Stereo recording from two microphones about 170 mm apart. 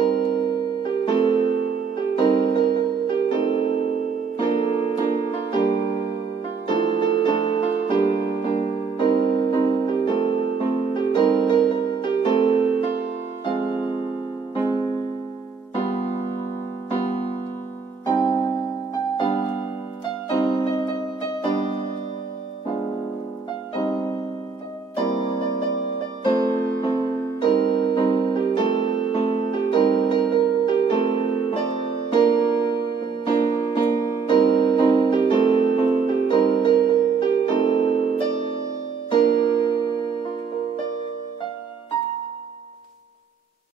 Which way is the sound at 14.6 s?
20° right (ahead or behind).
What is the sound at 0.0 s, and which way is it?
Music, 25° left (ahead or behind).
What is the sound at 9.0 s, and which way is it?
Music, 25° left (ahead or behind).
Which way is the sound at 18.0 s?
25° left (ahead or behind).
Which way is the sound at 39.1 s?
30° left (ahead or behind).